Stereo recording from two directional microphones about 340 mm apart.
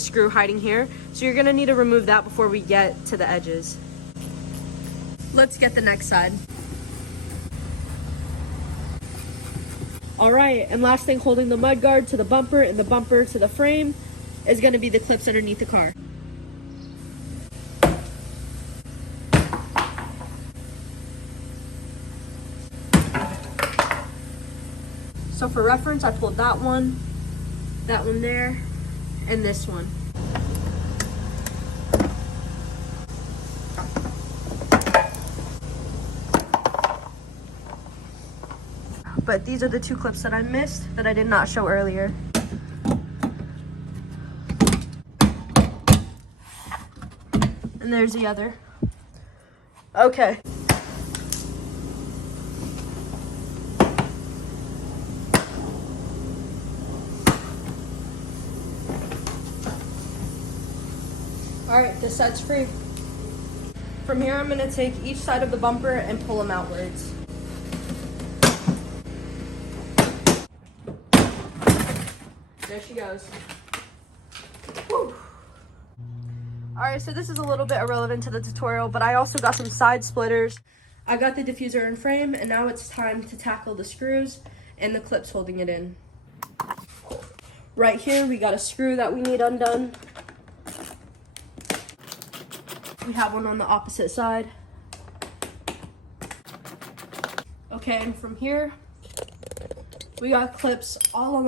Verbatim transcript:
screw hiding here, so you're gonna need to remove that before we get to the edges. Let's get the next side. All right, and last thing holding the mudguard to the bumper and the bumper to the frame is gonna be the clips underneath the car. So for reference, I pulled that one, that one there, and this one. But these are the two clips that I missed that I did not show earlier. And there's the other. Okay. All right, this side's free. From here, I'm gonna take each side of the bumper and pull them outwards. There she goes. Whew. All right, so this is a little bit irrelevant to the tutorial, but I also got some side splitters. I got the diffuser in frame, and now it's time to tackle the screws and the clips holding it in. Right here, we got a screw that we need undone. We have one on the opposite side. Okay, and from here, we got clips all along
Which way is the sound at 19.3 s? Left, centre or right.
Centre.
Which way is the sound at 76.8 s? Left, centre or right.
Centre.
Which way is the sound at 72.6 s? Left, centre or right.
Centre.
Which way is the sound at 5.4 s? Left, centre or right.
Left.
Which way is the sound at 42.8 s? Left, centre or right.
Centre.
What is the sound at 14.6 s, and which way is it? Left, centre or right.
Speech, right.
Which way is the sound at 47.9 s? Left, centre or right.
Centre.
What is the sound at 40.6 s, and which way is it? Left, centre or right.
Speech, centre.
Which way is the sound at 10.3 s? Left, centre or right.
Centre.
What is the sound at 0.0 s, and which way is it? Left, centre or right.
Speech, left.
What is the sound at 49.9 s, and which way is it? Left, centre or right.
Speech, centre.